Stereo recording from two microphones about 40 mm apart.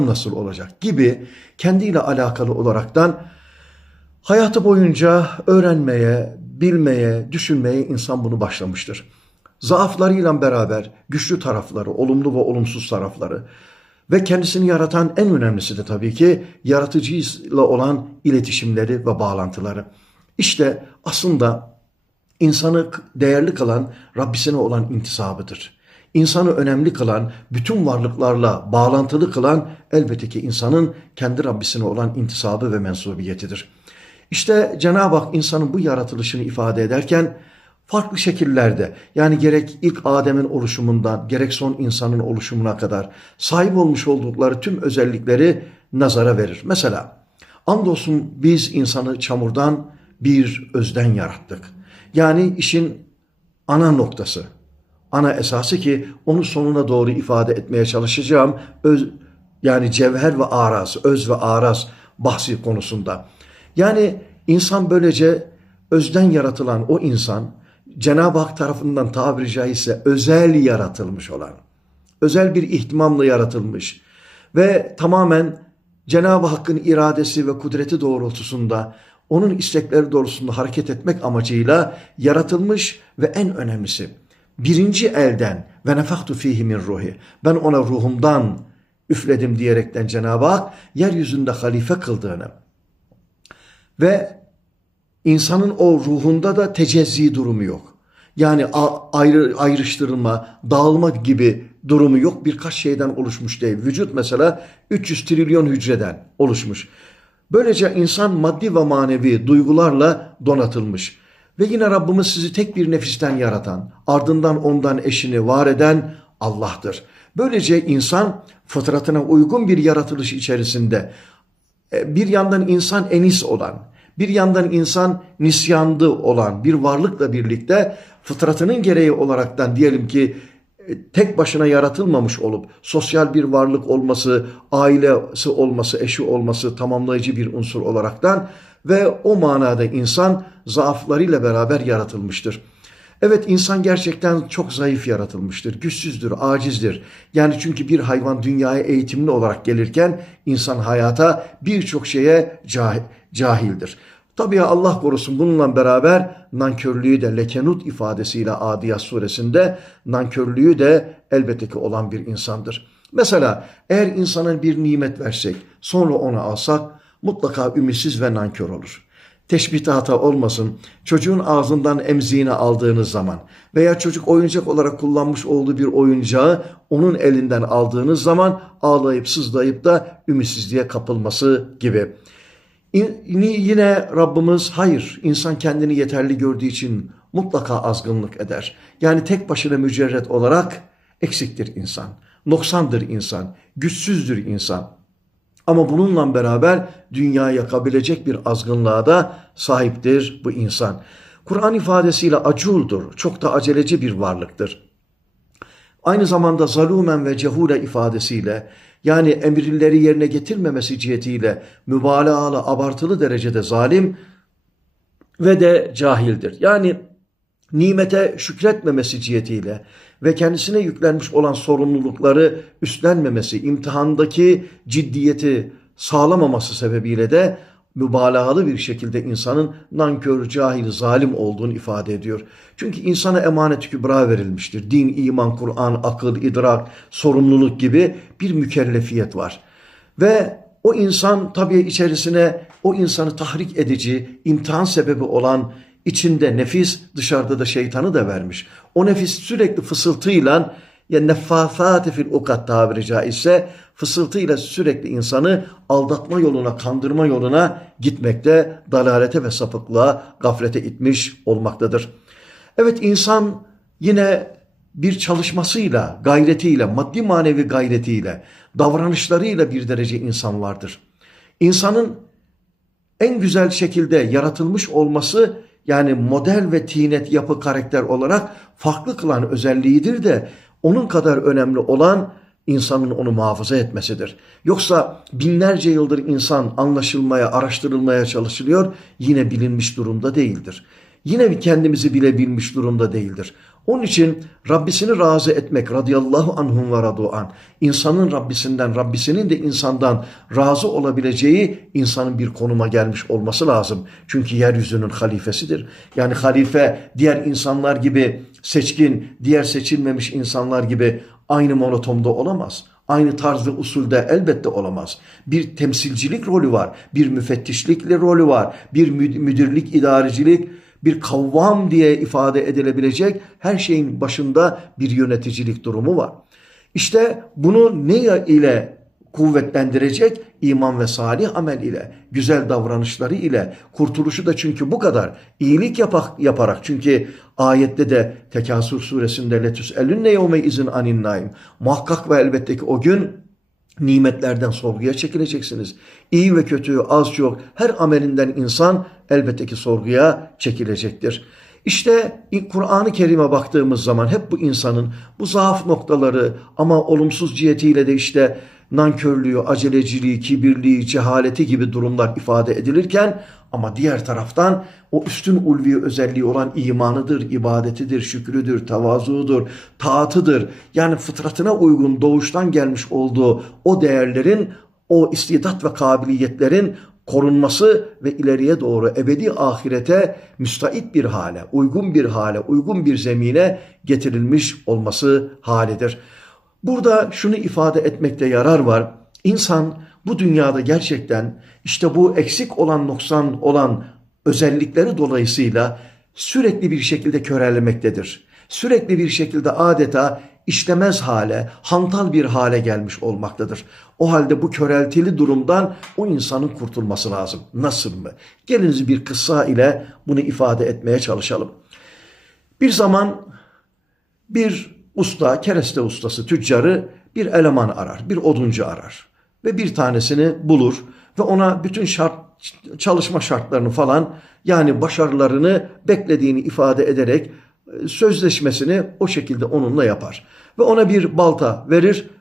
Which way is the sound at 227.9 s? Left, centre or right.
Centre.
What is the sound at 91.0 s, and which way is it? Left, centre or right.
A man's voice, centre.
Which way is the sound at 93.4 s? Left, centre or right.
Centre.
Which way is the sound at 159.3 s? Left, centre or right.
Centre.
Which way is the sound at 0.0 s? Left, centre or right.
Centre.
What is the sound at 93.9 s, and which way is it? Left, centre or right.
A man's voice, centre.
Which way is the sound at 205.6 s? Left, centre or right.
Centre.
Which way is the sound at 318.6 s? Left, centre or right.
Centre.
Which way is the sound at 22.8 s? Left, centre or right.
Centre.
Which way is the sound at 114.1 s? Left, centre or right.
Centre.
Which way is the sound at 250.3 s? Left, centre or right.
Centre.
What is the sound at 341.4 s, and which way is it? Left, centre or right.
A man's voice, centre.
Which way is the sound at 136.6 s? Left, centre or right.
Centre.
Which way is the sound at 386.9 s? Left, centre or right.
Centre.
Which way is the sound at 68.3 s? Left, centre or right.
Centre.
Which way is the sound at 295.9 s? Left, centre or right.
Centre.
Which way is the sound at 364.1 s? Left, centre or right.
Centre.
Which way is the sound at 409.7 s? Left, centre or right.
Centre.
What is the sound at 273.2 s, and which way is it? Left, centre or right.
A man's voice, centre.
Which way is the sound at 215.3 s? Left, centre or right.
Centre.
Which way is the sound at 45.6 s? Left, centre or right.
Centre.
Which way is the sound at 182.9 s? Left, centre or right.
Centre.